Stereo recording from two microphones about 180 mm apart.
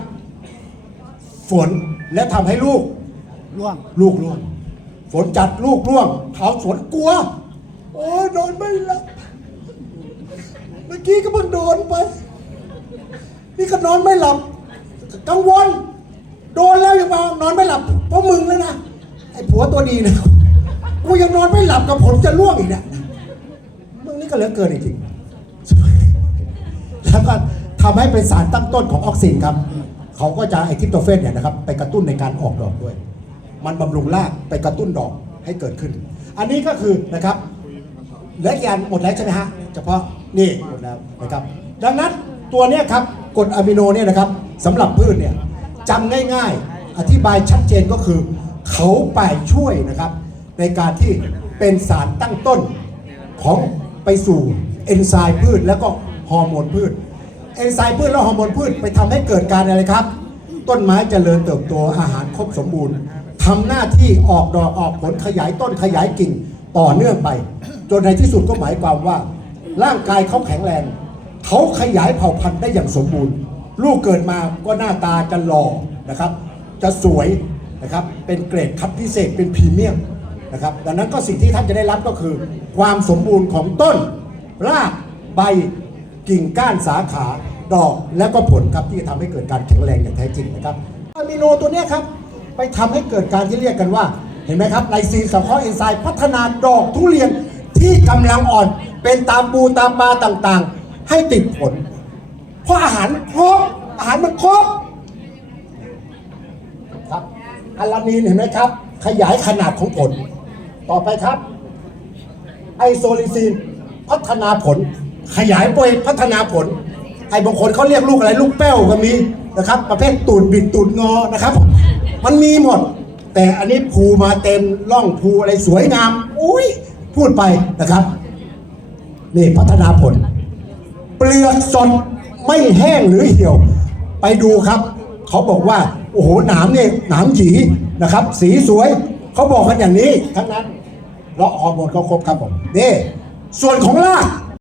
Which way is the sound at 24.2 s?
15° right (ahead or behind).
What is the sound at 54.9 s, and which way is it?
Speech, 15° right (ahead or behind).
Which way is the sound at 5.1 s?
10° right (ahead or behind).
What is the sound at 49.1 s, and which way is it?
Speech, 15° right (ahead or behind).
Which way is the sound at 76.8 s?
10° right (ahead or behind).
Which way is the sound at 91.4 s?
15° right (ahead or behind).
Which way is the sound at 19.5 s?
15° right (ahead or behind).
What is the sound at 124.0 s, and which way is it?
A man's voice, 15° right (ahead or behind).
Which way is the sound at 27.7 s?
15° right (ahead or behind).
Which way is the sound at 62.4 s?
15° right (ahead or behind).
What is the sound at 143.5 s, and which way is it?
A man's voice, 15° right (ahead or behind).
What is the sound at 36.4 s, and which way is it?
Speech, 10° right (ahead or behind).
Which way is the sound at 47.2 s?
15° right (ahead or behind).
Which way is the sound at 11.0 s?
20° right (ahead or behind).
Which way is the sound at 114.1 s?
15° right (ahead or behind).